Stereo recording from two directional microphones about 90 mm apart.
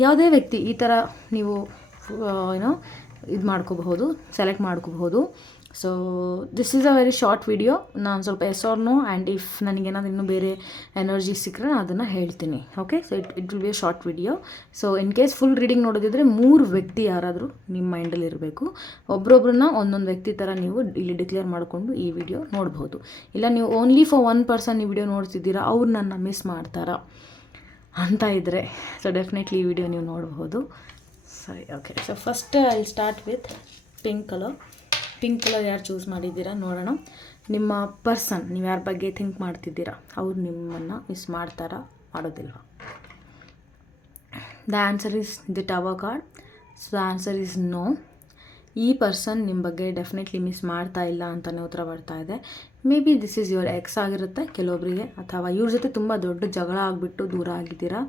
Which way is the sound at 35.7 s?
80° left.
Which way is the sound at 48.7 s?
45° left (ahead or behind).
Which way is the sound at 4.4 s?
25° left (ahead or behind).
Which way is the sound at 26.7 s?
55° left (ahead or behind).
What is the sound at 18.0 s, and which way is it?
A woman's voice, 35° left (ahead or behind).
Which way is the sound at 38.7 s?
20° left (ahead or behind).